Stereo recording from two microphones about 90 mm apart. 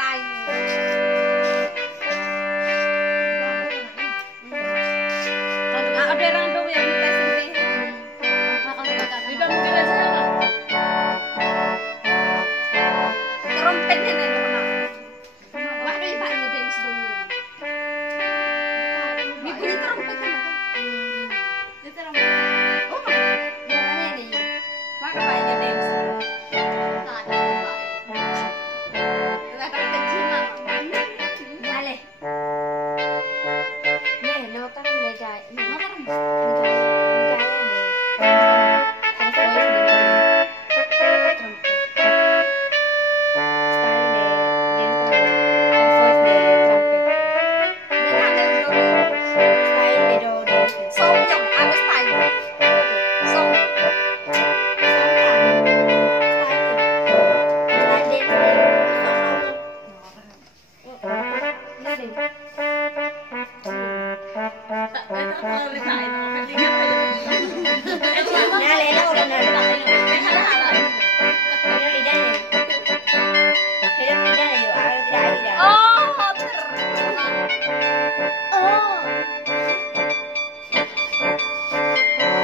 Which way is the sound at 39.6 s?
25° left (ahead or behind).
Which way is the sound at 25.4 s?
30° left (ahead or behind).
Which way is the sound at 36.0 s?
35° left (ahead or behind).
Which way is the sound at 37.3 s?
25° left (ahead or behind).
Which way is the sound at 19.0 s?
10° left (ahead or behind).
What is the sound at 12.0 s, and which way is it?
Organ, 15° left (ahead or behind).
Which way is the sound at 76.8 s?
30° left (ahead or behind).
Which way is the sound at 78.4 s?
90° left.